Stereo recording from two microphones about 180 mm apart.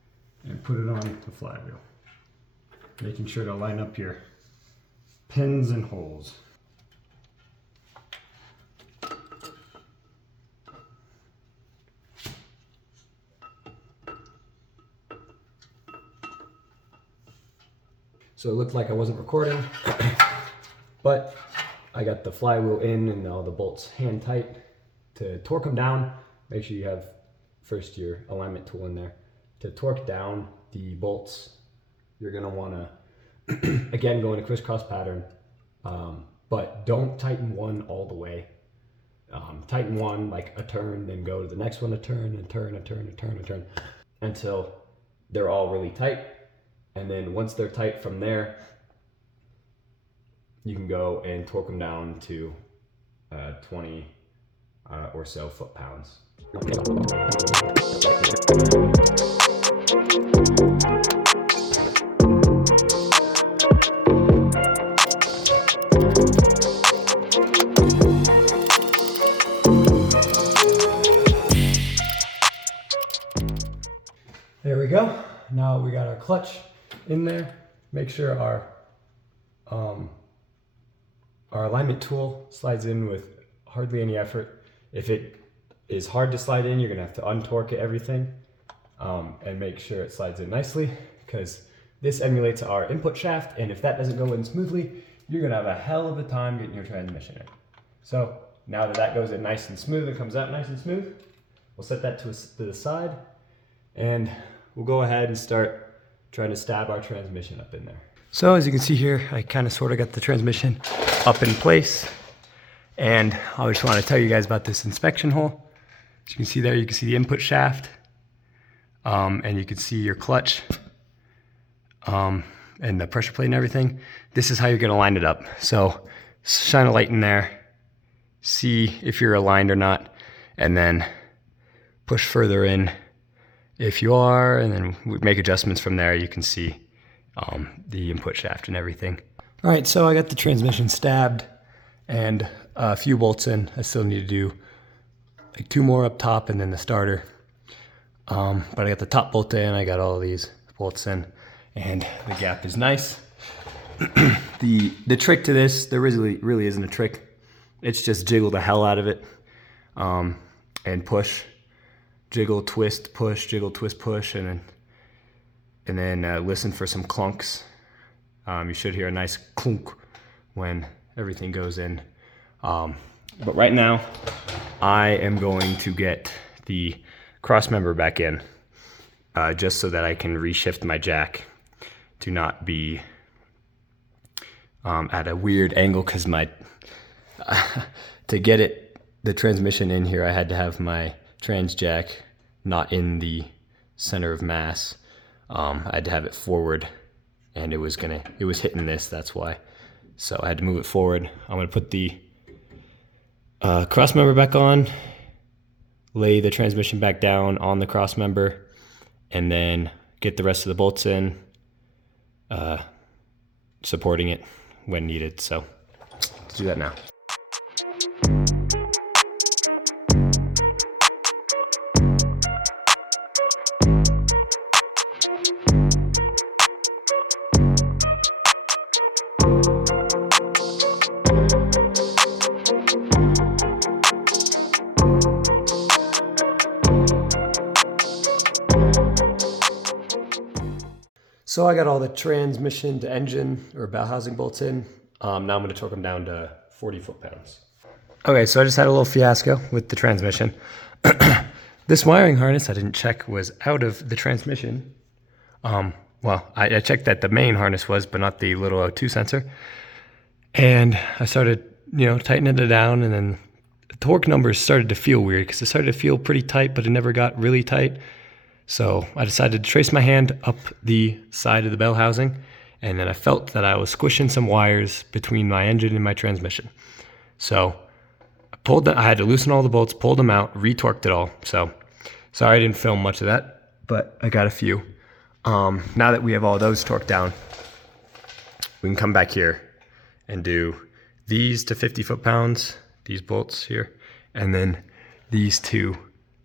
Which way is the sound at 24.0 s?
35° right (ahead or behind).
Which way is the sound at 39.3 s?
35° right (ahead or behind).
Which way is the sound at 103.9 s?
30° right (ahead or behind).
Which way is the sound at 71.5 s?
Centre (ahead or behind).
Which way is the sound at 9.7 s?
5° right (ahead or behind).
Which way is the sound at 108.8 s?
25° right (ahead or behind).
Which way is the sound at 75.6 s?
30° right (ahead or behind).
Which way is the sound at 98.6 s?
30° right (ahead or behind).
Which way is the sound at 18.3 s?
35° right (ahead or behind).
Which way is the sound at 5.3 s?
15° right (ahead or behind).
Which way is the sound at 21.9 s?
25° right (ahead or behind).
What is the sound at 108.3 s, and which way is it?
Speech, 5° right (ahead or behind).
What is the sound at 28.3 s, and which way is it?
Speech, 35° right (ahead or behind).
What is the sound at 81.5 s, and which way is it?
Speech, 30° right (ahead or behind).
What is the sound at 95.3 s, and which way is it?
Speech, 25° right (ahead or behind).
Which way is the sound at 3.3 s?
10° right (ahead or behind).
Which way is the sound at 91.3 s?
30° right (ahead or behind).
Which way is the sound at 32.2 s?
25° right (ahead or behind).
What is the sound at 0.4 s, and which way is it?
Speech, 15° right (ahead or behind).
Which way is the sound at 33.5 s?
35° right (ahead or behind).